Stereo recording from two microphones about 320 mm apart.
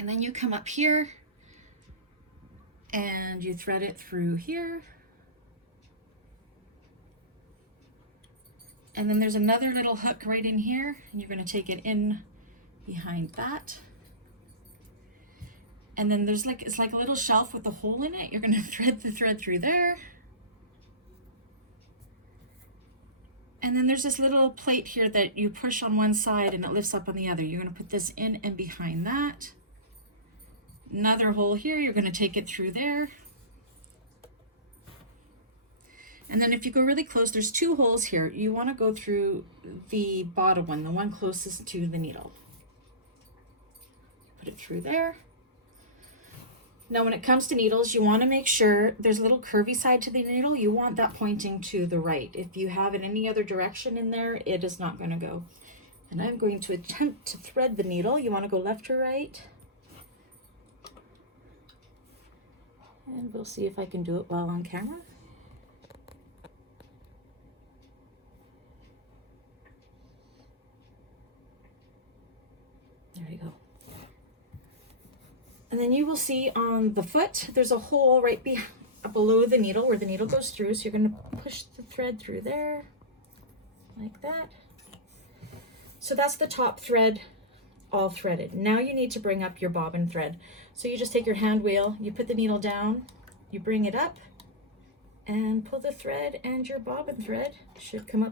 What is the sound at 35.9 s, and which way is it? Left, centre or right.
Speech, right.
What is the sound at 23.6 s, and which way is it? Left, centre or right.
Speech, right.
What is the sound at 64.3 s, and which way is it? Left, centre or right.
Speech, right.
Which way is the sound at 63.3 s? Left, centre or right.
Centre.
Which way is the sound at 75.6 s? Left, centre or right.
Centre.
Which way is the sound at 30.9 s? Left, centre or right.
Right.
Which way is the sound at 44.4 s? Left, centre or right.
Right.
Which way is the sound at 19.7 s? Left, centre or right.
Right.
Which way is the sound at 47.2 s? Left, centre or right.
Right.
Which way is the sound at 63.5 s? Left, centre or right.
Right.